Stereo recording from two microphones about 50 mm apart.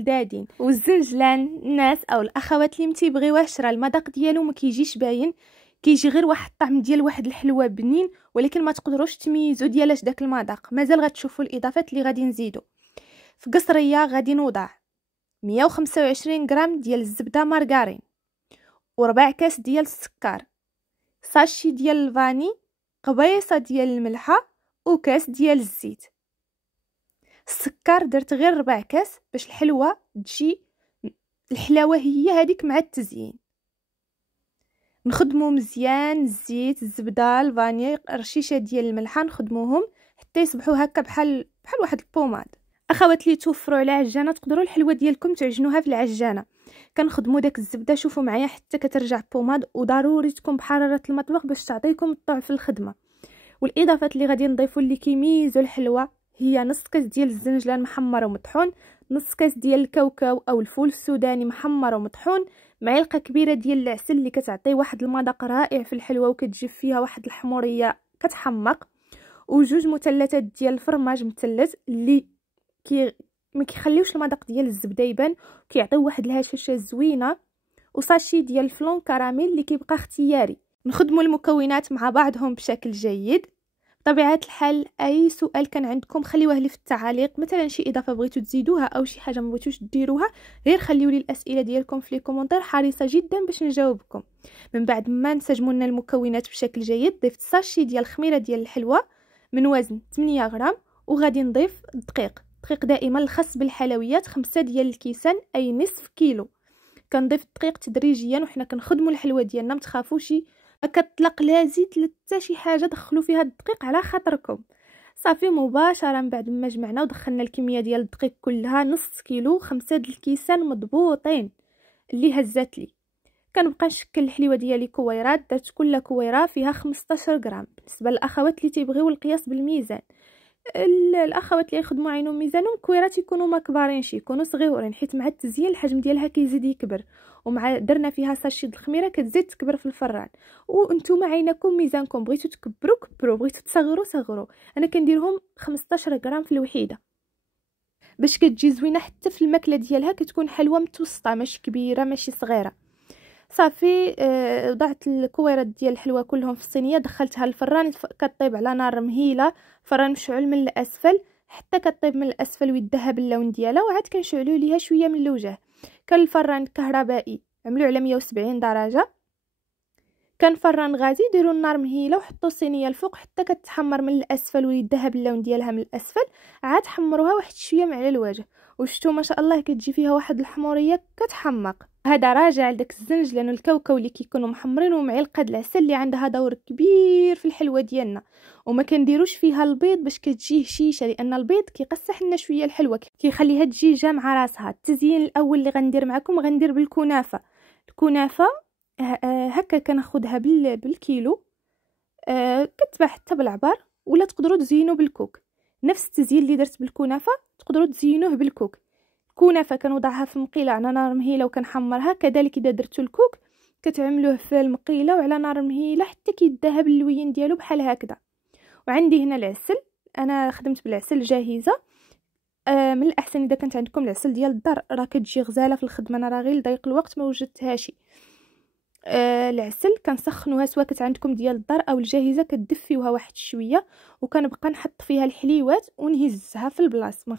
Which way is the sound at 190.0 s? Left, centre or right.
Right.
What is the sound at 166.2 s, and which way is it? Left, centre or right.
A woman's voice, right.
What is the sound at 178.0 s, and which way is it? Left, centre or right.
A woman's voice, right.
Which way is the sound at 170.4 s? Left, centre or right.
Right.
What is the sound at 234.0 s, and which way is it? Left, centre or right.
Speech, centre.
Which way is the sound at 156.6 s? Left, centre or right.
Right.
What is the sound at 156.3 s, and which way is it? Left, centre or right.
Speech, right.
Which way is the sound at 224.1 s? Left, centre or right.
Right.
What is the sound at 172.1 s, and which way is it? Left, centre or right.
A woman's voice, centre.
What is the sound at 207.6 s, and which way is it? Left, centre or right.
Speech, right.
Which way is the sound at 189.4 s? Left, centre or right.
Right.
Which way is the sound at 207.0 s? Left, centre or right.
Right.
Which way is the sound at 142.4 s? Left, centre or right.
Left.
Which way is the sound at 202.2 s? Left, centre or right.
Right.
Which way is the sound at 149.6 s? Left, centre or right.
Right.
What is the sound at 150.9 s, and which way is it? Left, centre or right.
A woman's voice, right.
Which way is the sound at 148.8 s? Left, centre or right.
Right.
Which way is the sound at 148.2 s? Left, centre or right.
Right.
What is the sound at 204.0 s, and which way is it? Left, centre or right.
A woman's voice, centre.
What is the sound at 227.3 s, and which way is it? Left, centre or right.
Speech, right.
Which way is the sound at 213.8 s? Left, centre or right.
Right.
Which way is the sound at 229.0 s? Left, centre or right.
Centre.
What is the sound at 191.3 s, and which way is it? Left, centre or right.
Speech, right.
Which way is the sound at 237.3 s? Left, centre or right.
Centre.